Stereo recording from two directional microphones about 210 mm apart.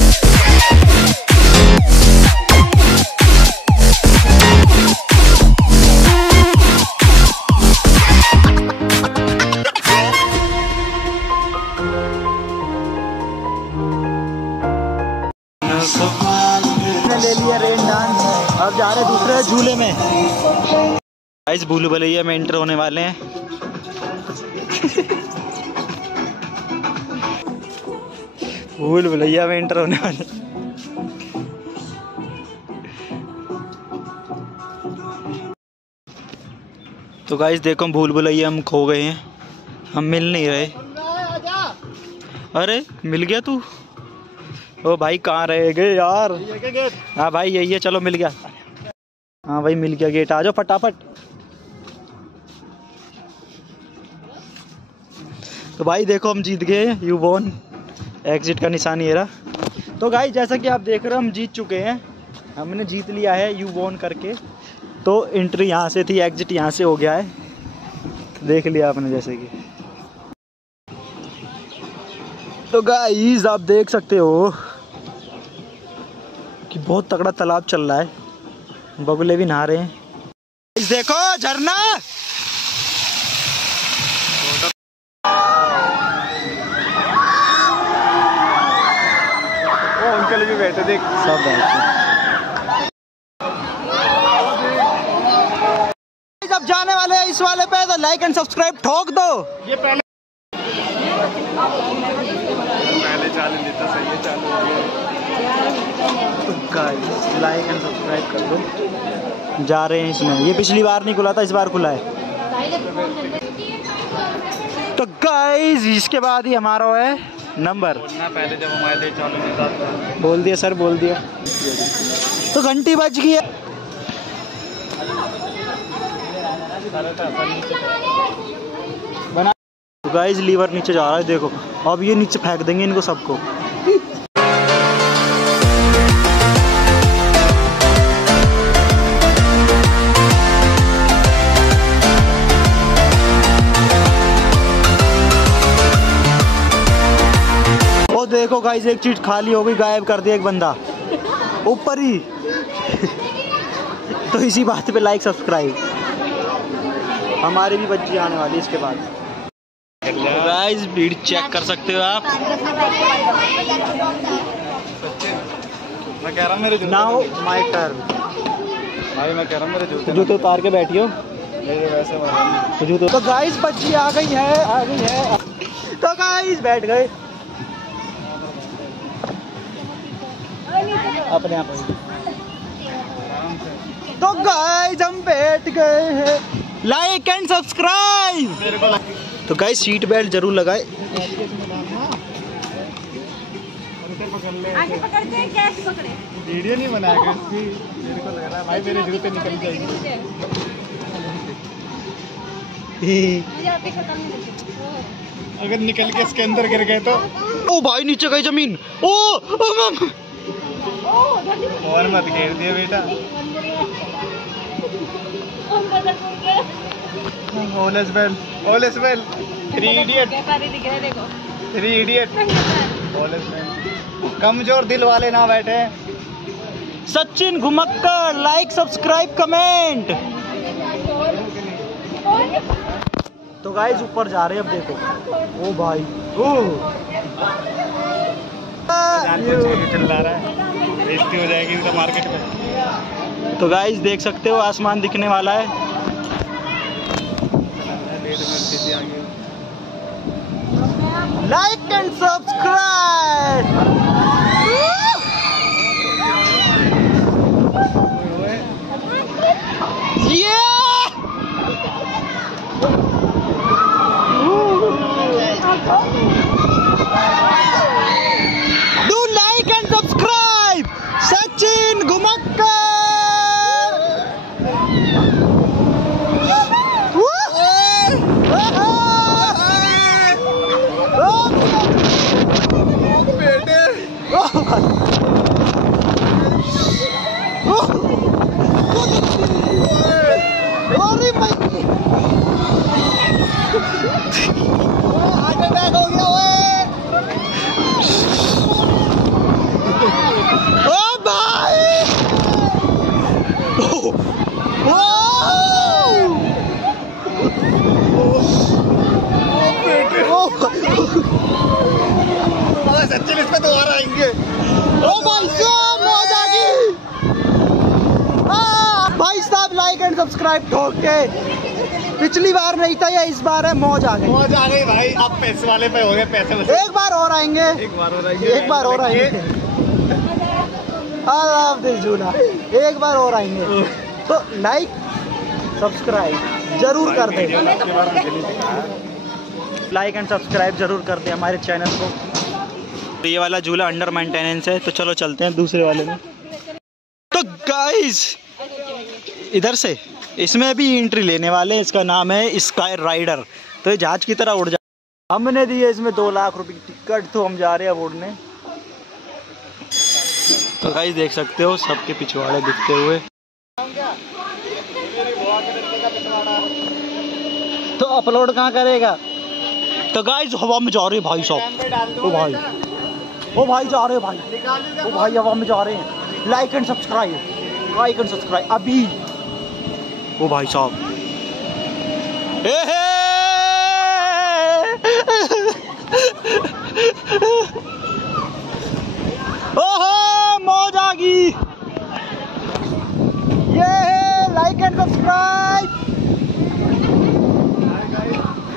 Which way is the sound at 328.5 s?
15° right (ahead or behind).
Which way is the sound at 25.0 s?
40° right (ahead or behind).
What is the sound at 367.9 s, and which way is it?
Speech, 20° left (ahead or behind).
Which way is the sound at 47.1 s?
5° right (ahead or behind).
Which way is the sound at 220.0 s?
25° right (ahead or behind).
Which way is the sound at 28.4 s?
20° right (ahead or behind).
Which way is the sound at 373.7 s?
5° right (ahead or behind).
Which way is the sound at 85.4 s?
10° left (ahead or behind).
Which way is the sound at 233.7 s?
5° right (ahead or behind).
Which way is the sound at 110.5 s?
25° left (ahead or behind).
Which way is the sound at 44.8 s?
5° right (ahead or behind).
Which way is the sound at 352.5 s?
20° left (ahead or behind).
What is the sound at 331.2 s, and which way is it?
A man's voice, 15° right (ahead or behind).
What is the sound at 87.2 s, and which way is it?
Crowd, centre (ahead or behind).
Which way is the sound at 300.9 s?
Centre (ahead or behind).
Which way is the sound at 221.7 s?
50° right (ahead or behind).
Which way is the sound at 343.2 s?
Centre (ahead or behind).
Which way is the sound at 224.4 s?
55° right (ahead or behind).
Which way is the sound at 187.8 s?
Centre (ahead or behind).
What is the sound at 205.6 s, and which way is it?
Speech, 40° right (ahead or behind).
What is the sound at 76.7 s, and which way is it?
Speech, 25° left (ahead or behind).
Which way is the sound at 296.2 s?
20° right (ahead or behind).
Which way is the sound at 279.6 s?
45° left (ahead or behind).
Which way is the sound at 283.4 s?
60° left (ahead or behind).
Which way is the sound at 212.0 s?
50° right (ahead or behind).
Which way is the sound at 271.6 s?
35° right (ahead or behind).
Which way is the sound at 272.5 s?
15° right (ahead or behind).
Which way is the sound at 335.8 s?
Centre (ahead or behind).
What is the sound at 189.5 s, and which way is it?
A man's voice, centre (ahead or behind).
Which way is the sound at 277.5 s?
45° left (ahead or behind).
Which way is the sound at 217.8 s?
50° right (ahead or behind).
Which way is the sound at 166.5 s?
35° right (ahead or behind).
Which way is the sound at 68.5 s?
15° right (ahead or behind).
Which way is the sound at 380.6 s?
20° left (ahead or behind).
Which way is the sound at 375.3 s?
5° right (ahead or behind).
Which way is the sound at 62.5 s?
15° right (ahead or behind).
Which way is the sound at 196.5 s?
45° right (ahead or behind).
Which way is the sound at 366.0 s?
40° left (ahead or behind).